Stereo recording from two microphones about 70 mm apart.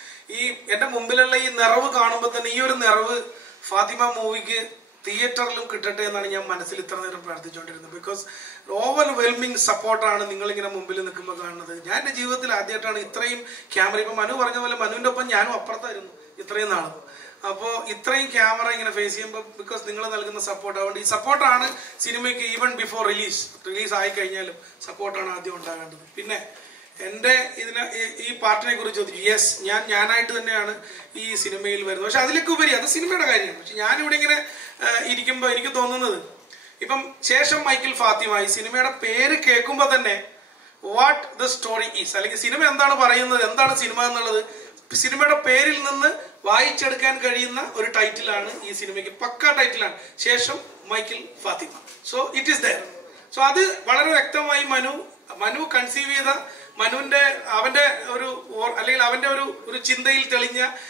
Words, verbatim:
ഈ എന്റെ മുമ്പിലുള്ള ഈ നിറവ് കാണുമ്പോൾ തന്നെ ഈ ഒരു നിറവ് ഫാത്തിമ മൂവിക്ക് തിയേറ്ററിലും കിട്ടട്ടെ എന്നാണ് ഞാൻ മനസ്സിൽ ഇത്ര നേരം പ്രാർത്ഥിച്ചുകൊണ്ടിരുന്നത്. ബിക്കോസ് ഓവർവെൽമിങ് സപ്പോർട്ടാണ് നിങ്ങളിങ്ങനെ മുമ്പിൽ നിൽക്കുമ്പോൾ കാണുന്നത്. ഞാൻ എൻ്റെ ജീവിതത്തിൽ ആദ്യമായിട്ടാണ് ഇത്രയും ക്യാമറ, ഇപ്പം മനു പറഞ്ഞ പോലെ മനുവിൻ്റെ ഒപ്പം ഞാനും അപ്പുറത്തായിരുന്നു ഇത്രയും നാളും. അപ്പോൾ ഇത്രയും ക്യാമറ ഇങ്ങനെ ഫേസ് ചെയ്യുമ്പോൾ ബിക്കോസ് നിങ്ങൾ നൽകുന്ന സപ്പോർട്ട്, അതുകൊണ്ട് ഈ സപ്പോർട്ടാണ് സിനിമയ്ക്ക് ഈവൻ ബിഫോർ റിലീസ് റിലീസ് ആയി കഴിഞ്ഞാലും സപ്പോർട്ടാണ് ആദ്യം ഉണ്ടാകേണ്ടത്. പിന്നെ എൻ്റെ ഇതിനെ ഈ പാർട്ടിനെ കുറിച്ച് ചോദിച്ചു. യെസ്, ഞാൻ ഞാനായിട്ട് തന്നെയാണ് ഈ സിനിമയിൽ വരുന്നത്. പക്ഷെ അതിലേക്ക് ഉപരി അത് സിനിമയുടെ കാര്യമാണ്. പക്ഷെ ഞാനിവിടെ ഇങ്ങനെ ഇരിക്കുമ്പോൾ എനിക്ക് തോന്നുന്നത്, ഇപ്പം ശേഷം മൈക്കിൾ ഫാത്തിമ ഈ സിനിമയുടെ പേര് കേൾക്കുമ്പോൾ തന്നെ വാട്ട് ദ സ്റ്റോറി ഈസ്, അല്ലെങ്കിൽ സിനിമ എന്താണ് പറയുന്നത്, എന്താണ് സിനിമ എന്നുള്ളത് സിനിമയുടെ പേരിൽ നിന്ന് വായിച്ചെടുക്കാൻ കഴിയുന്ന ഒരു ടൈറ്റിലാണ് ഈ സിനിമയ്ക്ക്. പക്ക ടൈറ്റിലാണ്, ശേഷം Michael Fathima. So it is there. So അത് വളരെ വ്യക്തമായി മനു മനു കൺസീവ് ചെയ്ത മനുവിന്റെ അവന്റെ ഒരു അല്ലെങ്കിൽ അവന്റെ ഒരു ഒരു ചിന്തയിൽ തെളിഞ്ഞ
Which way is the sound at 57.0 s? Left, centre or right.
Centre.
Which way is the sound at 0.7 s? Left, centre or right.
Right.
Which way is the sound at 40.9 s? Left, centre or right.
Centre.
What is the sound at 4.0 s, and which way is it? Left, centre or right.
A man's voice, centre.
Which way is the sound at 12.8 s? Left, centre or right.
Right.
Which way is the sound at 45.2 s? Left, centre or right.
Centre.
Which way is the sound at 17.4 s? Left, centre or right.
Right.